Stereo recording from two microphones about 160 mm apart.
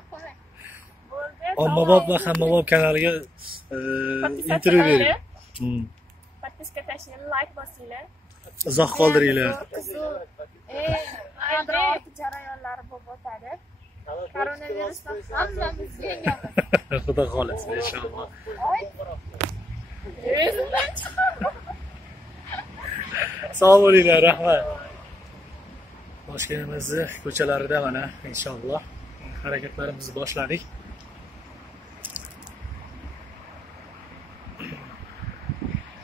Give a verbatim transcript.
Ommabop va Hammabop kanaliga intervyu bering. Podpiska tashlang, like bosinglar. Izoh qoldiringlar. Ey, qadriyat jarayonlari bo'lib o'tadi. Koronavirusdan hammamiz yengamiz. Xudo xolasa inshaalloh. Sog' bo'linglar, rahmat. Toshkentimizni ko'chalarida mana inshaalloh harakatlarimizni boshladik.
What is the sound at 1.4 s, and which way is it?
Speech, 10° right (ahead or behind).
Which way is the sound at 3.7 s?
10° right (ahead or behind).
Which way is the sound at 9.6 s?
20° left (ahead or behind).